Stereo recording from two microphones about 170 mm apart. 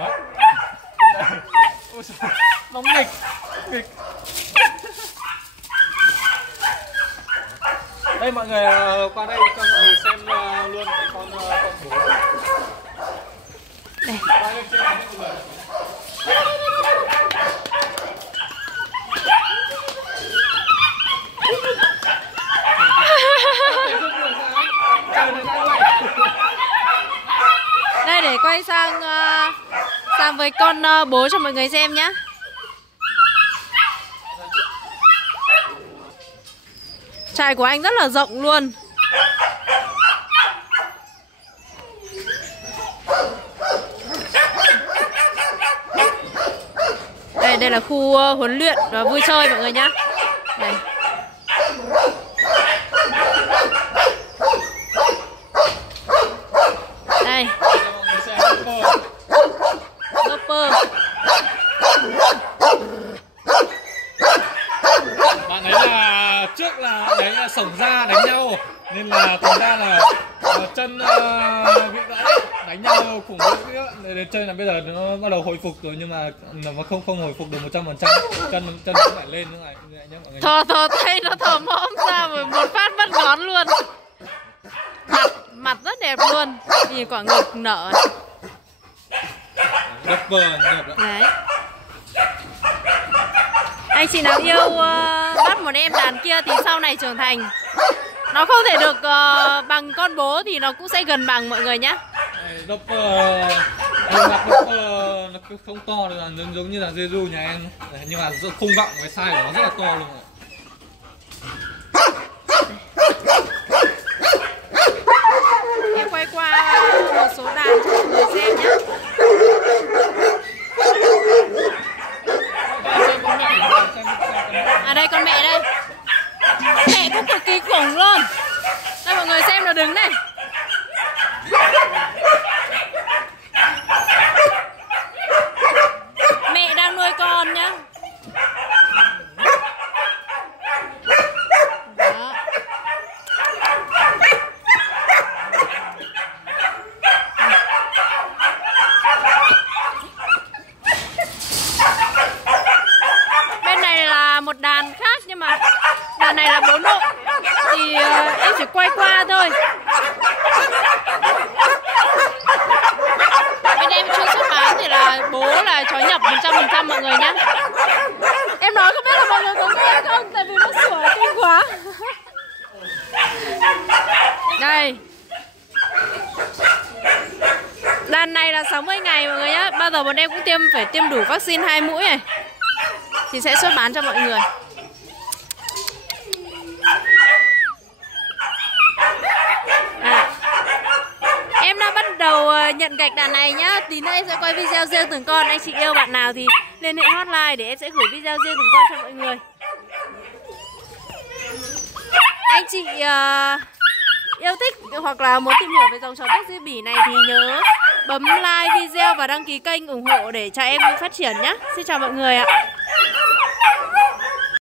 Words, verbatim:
Nó nghịch nghịch. Đây mọi người qua đây cho mọi người xem luôn cái con con bố. Đây. Đây để quay sang uh, sang với con uh, bố cho mọi người xem nhé. Trại của anh rất là rộng luôn. Đây đây là khu uh, huấn luyện và vui chơi mọi người nhé. Đây. Đây. Gopper. Bạn ấy là trước là đấy là sổng ra đánh nhau nên là thành ra là uh, chân uh, bị gãy, đánh nhau khủng bố đến chơi là bây giờ nó bắt đầu hồi phục rồi nhưng mà nó không không hồi phục được một trăm phần trăm, chân chân nó lại lên nữa này nhé mọi người. Thò thò tay nó thò mõm ra rồi một phát mất ngón luôn. Mặt mặt rất đẹp luôn, nhìn quả ngực nở. Gopper đẹp lắm. Đấy. Anh chị nào yêu uh, bắt một em đàn kia thì sau này trưởng thành nó không thể được uh, bằng con bố thì nó cũng sẽ gần bằng mọi người nhé. Gopper, mặt Gopper nó không to được, giống giống như là Jeju nhà em, nhưng mà khung vọng cái size của nó rất là to luôn rồi. Em quay qua một số đàn cho mọi người xem nhé. À đây con mẹ đây. Mẹ cũng cực kỳ khủng luôn. Đây mọi người xem nó đứng này. Mẹ đang nuôi con nhá. Đó. Bên này là một đàn khác nhưng mà đàn này là bố nội thì uh, em chỉ quay qua thôi. Bên em chưa xuất bán thì là bố là chó nhập một trăm phần trăm mọi người nhé. Em nói không biết là mọi người có nghe không, tại vì nó sủa kinh quá. Đây. Đàn này là sáu mươi ngày mọi người nhé. Bao giờ bọn em cũng tiêm phải tiêm đủ vaccine hai mũi này thì sẽ xuất bán cho mọi người. À, em đang bắt đầu nhận gạch đàn này nhá. Tí nữa em sẽ quay video riêng từng con. Anh chị yêu bạn nào thì liên hệ hotline để em sẽ gửi video riêng từng con cho mọi người. Anh chị uh, yêu thích hoặc là muốn tìm hiểu về dòng chó Boxy Bỉ này thì nhớ bấm like video và đăng ký kênh ủng hộ để cho em phát triển nhé. Xin chào mọi người ạ.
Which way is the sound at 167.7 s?
35° left (ahead or behind).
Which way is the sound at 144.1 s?
70° left (ahead or behind).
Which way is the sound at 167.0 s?
5° left (ahead or behind).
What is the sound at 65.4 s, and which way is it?
Dog, 55° left (ahead or behind).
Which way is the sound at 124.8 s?
30° left (ahead or behind).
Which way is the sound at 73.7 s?
55° left (ahead or behind).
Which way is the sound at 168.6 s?
20° left (ahead or behind).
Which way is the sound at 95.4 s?
15° left (ahead or behind).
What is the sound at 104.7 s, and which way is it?
Speech, 80° left.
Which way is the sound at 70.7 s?
65° left (ahead or behind).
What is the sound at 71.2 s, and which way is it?
Dog, 65° left (ahead or behind).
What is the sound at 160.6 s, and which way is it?
Chicken, 5° left (ahead or behind).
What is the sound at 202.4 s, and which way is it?
Speech, 5° left (ahead or behind).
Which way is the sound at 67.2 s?
65° left (ahead or behind).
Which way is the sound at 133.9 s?
40° left (ahead or behind).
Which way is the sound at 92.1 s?
40° right (ahead or behind).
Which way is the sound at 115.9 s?
15° left (ahead or behind).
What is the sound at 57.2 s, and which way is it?
Dog, 10° left (ahead or behind).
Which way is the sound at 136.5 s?
35° left (ahead or behind).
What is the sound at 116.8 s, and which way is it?
Speech, 20° left (ahead or behind).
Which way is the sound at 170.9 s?
30° left (ahead or behind).